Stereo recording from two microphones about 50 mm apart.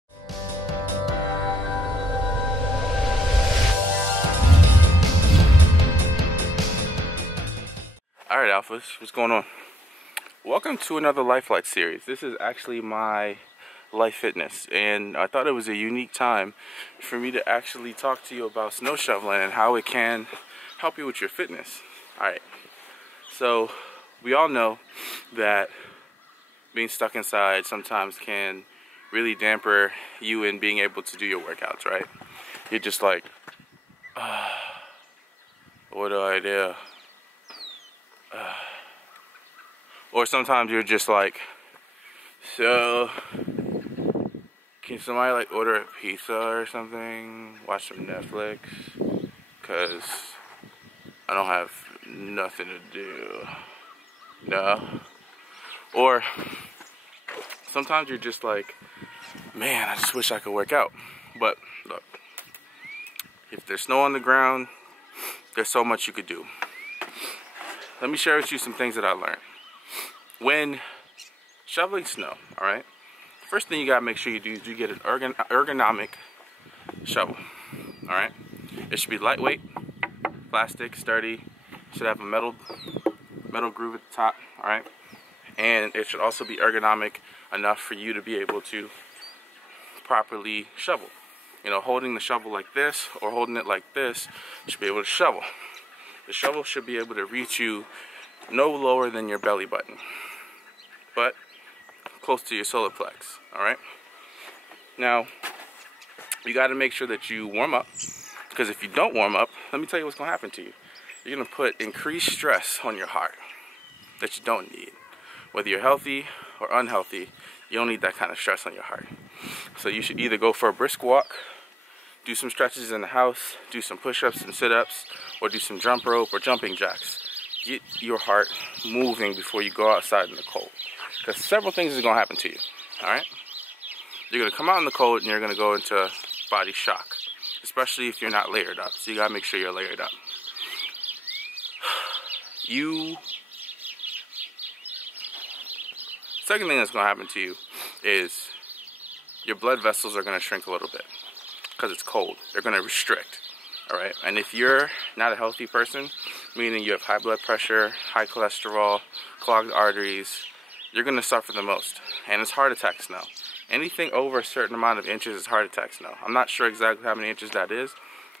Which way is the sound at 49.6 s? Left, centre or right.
Right.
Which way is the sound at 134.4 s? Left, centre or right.
Right.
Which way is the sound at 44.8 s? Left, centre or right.
Centre.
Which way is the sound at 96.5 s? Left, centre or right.
Right.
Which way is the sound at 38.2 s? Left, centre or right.
Centre.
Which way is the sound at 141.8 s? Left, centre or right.
Centre.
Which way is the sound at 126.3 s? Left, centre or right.
Right.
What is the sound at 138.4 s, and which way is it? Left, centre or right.
Speech, centre.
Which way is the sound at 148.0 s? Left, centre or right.
Centre.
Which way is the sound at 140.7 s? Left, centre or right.
Right.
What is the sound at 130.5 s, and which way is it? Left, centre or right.
Speech, right.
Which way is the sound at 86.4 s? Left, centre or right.
Centre.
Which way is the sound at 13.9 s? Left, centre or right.
Centre.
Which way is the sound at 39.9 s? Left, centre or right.
Centre.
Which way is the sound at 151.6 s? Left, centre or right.
Right.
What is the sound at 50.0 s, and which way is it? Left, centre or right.
Speech, centre.